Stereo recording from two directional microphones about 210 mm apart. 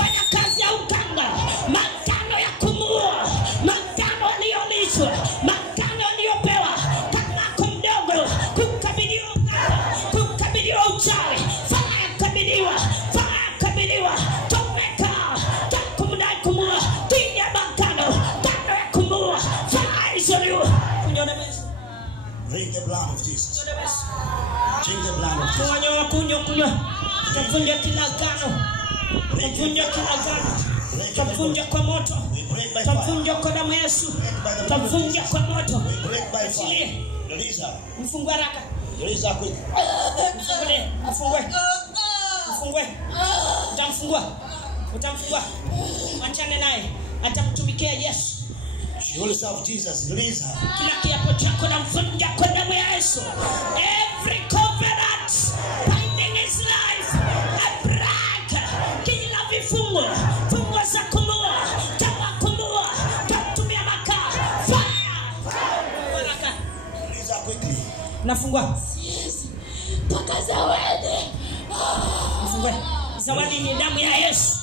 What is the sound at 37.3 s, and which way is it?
Music, 25° left (ahead or behind).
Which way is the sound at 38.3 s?
25° left (ahead or behind).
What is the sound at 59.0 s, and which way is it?
Music, 20° left (ahead or behind).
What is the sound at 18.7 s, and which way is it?
Music, 25° left (ahead or behind).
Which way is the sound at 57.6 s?
20° left (ahead or behind).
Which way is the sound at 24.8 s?
25° left (ahead or behind).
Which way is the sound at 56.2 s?
20° left (ahead or behind).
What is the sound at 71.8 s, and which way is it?
Crowd, 25° left (ahead or behind).